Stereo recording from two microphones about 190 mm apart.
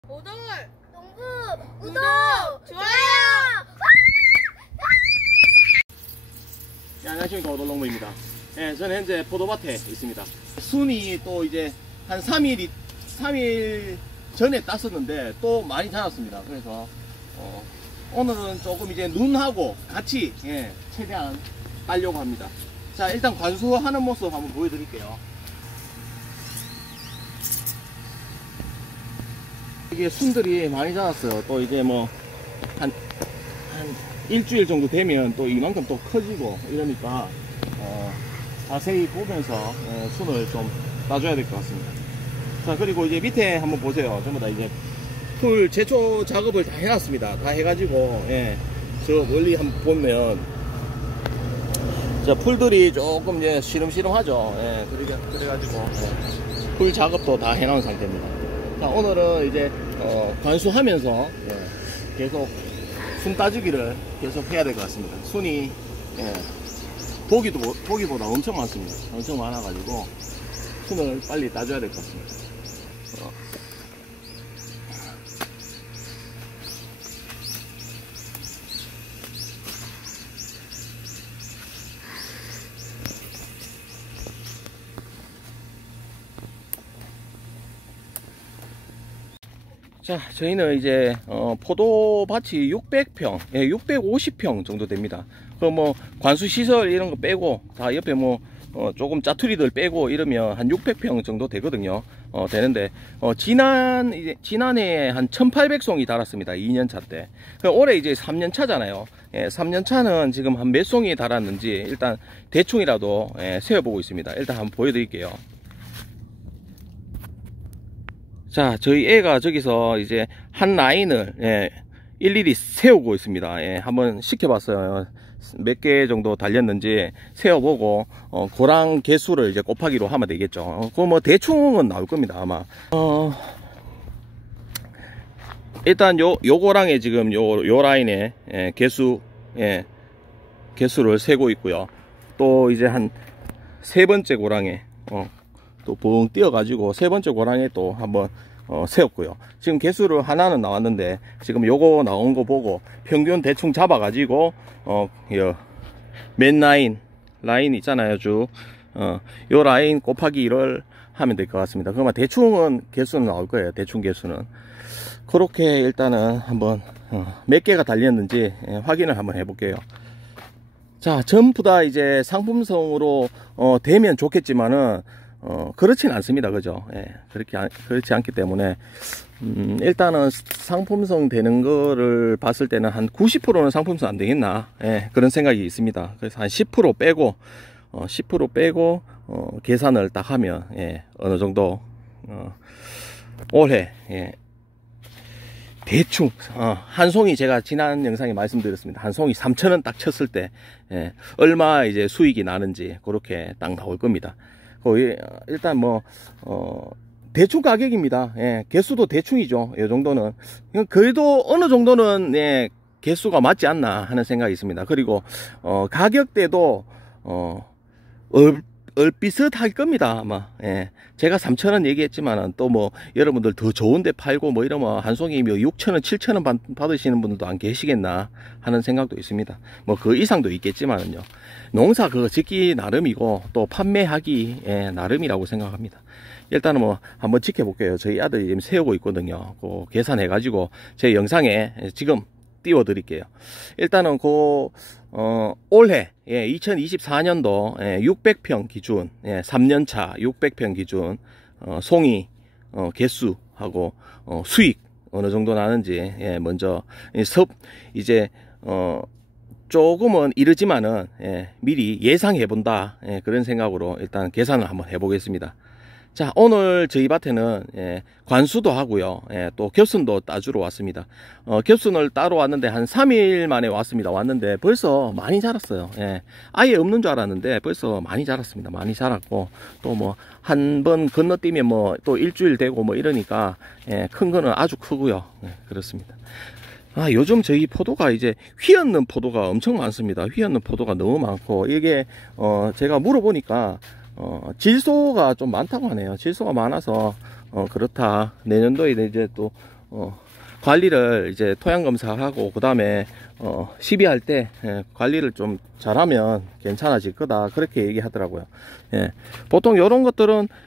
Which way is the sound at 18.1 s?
Centre (ahead or behind).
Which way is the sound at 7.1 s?
Centre (ahead or behind).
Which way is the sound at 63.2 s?
10° right (ahead or behind).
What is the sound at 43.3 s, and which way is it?
Speech, 10° right (ahead or behind).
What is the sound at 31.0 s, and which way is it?
Speech, 20° right (ahead or behind).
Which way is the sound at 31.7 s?
35° right (ahead or behind).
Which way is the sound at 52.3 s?
35° right (ahead or behind).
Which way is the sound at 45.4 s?
60° right (ahead or behind).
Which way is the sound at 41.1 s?
5° right (ahead or behind).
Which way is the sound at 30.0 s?
Centre (ahead or behind).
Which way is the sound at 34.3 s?
30° right (ahead or behind).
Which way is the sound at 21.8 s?
Centre (ahead or behind).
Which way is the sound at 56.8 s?
45° right (ahead or behind).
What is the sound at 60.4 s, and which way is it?
Speech, 70° right (ahead or behind).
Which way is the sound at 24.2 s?
Centre (ahead or behind).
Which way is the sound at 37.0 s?
15° right (ahead or behind).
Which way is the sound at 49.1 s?
55° right (ahead or behind).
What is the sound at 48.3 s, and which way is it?
Speech, 40° right (ahead or behind).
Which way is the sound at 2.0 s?
Centre (ahead or behind).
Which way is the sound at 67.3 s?
Centre (ahead or behind).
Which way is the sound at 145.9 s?
25° right (ahead or behind).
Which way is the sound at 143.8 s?
5° right (ahead or behind).